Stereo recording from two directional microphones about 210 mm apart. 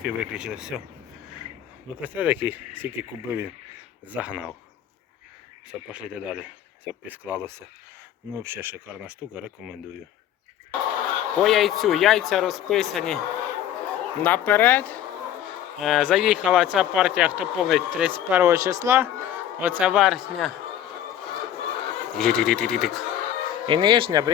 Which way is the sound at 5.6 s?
5° right (ahead or behind).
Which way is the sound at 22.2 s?
5° left (ahead or behind).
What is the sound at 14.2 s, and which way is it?
Speech, 10° left (ahead or behind).